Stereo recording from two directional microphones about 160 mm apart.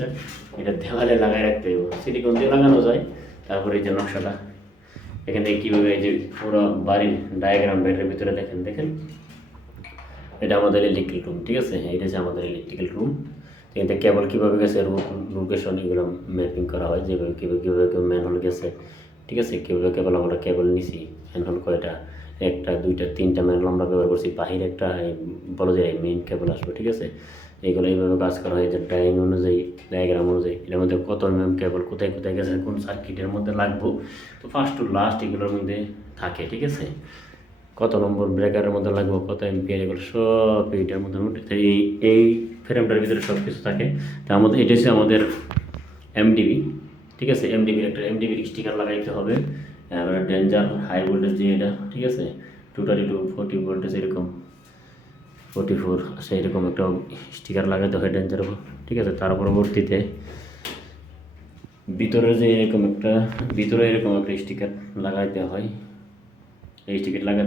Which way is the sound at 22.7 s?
15° left (ahead or behind).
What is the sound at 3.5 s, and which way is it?
A man's voice, centre (ahead or behind).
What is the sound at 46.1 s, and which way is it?
A man's voice, 10° left (ahead or behind).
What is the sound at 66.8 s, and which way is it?
A man's voice, 10° left (ahead or behind).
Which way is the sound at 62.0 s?
15° left (ahead or behind).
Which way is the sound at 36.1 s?
Centre (ahead or behind).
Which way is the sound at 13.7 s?
10° left (ahead or behind).